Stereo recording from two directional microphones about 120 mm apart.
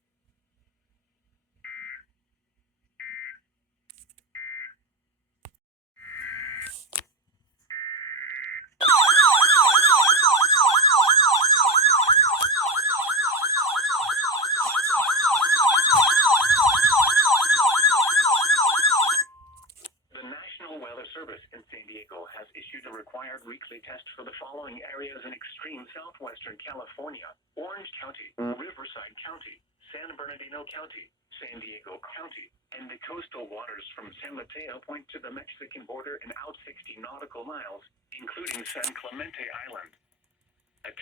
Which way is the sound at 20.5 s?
25° left (ahead or behind).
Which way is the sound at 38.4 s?
5° left (ahead or behind).